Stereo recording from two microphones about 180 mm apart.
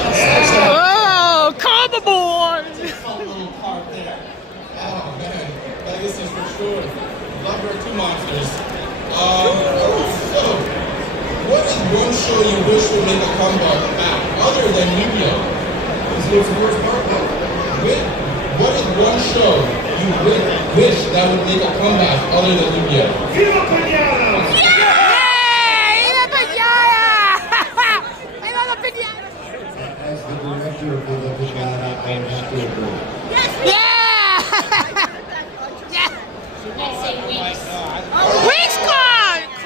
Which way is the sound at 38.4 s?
10° right (ahead or behind).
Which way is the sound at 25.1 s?
10° right (ahead or behind).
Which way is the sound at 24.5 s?
90° right.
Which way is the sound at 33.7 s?
30° right (ahead or behind).